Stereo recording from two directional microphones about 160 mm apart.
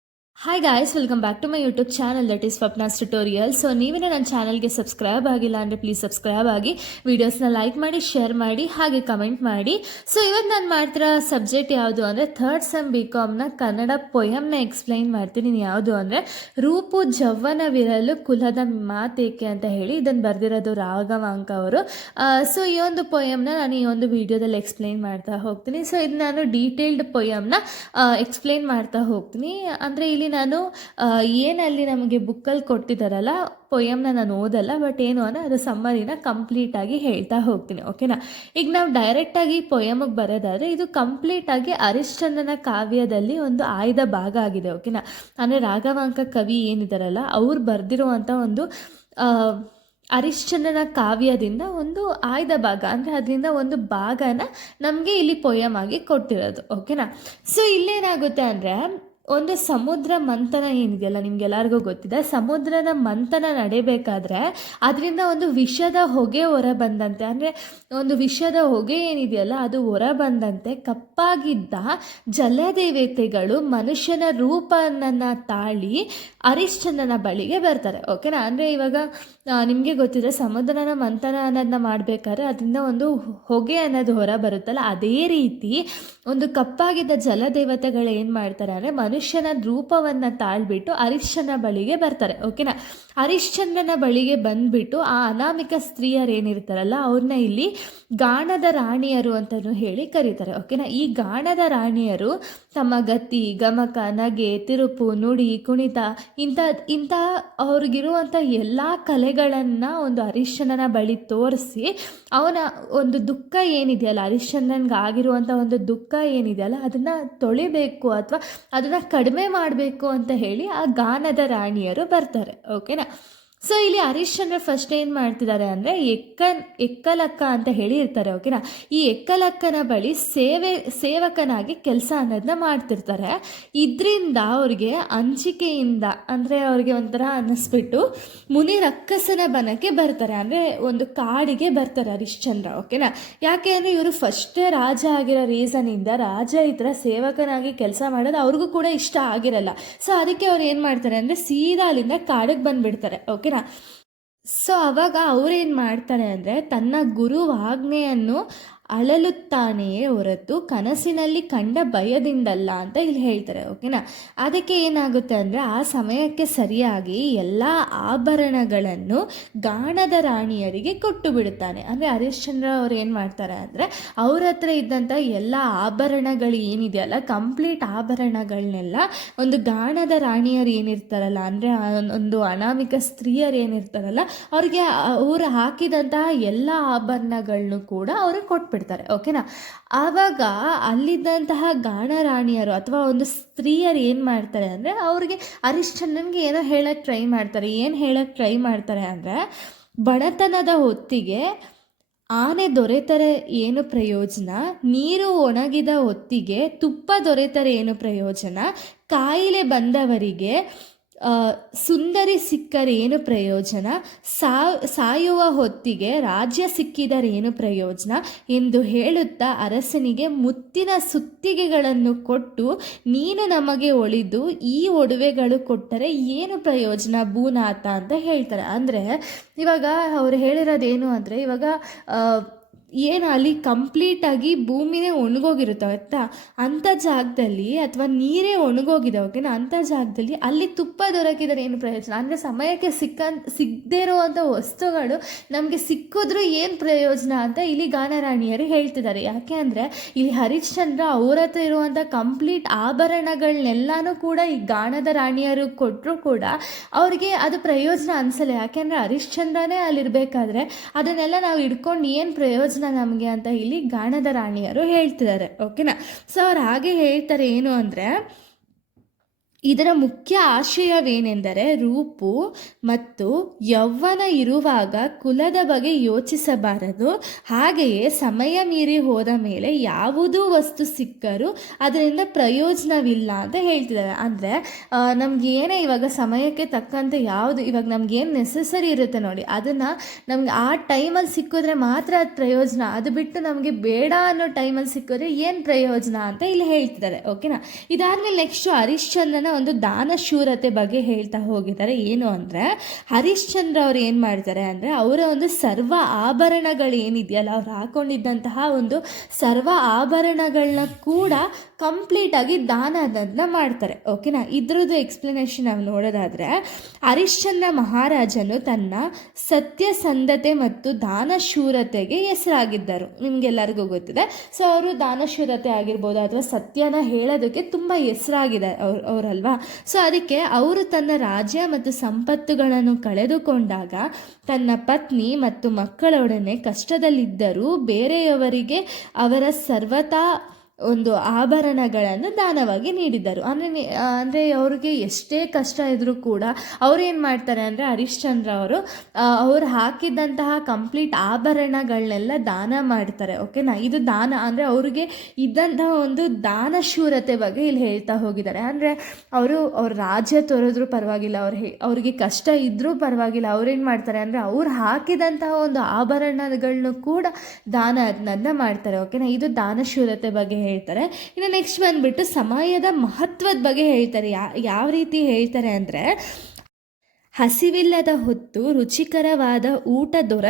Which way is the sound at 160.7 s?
35° right (ahead or behind).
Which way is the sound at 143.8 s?
35° right (ahead or behind).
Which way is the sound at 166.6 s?
45° right (ahead or behind).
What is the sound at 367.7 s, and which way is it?
A woman's voice, 30° right (ahead or behind).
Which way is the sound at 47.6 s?
30° right (ahead or behind).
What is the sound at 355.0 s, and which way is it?
A woman's voice, 45° right (ahead or behind).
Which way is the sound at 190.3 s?
30° right (ahead or behind).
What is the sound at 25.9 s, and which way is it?
A woman's voice, 20° right (ahead or behind).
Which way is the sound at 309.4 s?
30° right (ahead or behind).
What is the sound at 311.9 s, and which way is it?
A woman's voice, 30° right (ahead or behind).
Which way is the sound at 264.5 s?
40° right (ahead or behind).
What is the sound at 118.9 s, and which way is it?
A woman's voice, 35° right (ahead or behind).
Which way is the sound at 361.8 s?
30° right (ahead or behind).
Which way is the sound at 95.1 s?
40° right (ahead or behind).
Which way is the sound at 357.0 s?
25° right (ahead or behind).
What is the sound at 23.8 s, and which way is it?
A woman's voice, 30° right (ahead or behind).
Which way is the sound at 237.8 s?
45° right (ahead or behind).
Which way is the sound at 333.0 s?
55° right (ahead or behind).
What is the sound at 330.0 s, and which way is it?
A woman's voice, 55° right (ahead or behind).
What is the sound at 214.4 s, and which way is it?
A woman's voice, 45° right (ahead or behind).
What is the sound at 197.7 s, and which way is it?
A woman's voice, 40° right (ahead or behind).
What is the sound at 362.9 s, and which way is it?
A woman's voice, 15° right (ahead or behind).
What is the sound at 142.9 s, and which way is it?
A woman's voice, 50° right (ahead or behind).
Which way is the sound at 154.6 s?
45° right (ahead or behind).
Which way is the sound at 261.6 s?
35° right (ahead or behind).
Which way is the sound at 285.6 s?
30° right (ahead or behind).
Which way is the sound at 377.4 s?
55° right (ahead or behind).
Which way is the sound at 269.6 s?
55° right (ahead or behind).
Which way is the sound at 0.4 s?
35° right (ahead or behind).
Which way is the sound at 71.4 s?
35° right (ahead or behind).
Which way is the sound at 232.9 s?
45° right (ahead or behind).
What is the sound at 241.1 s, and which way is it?
A woman's voice, 30° right (ahead or behind).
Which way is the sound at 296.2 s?
45° right (ahead or behind).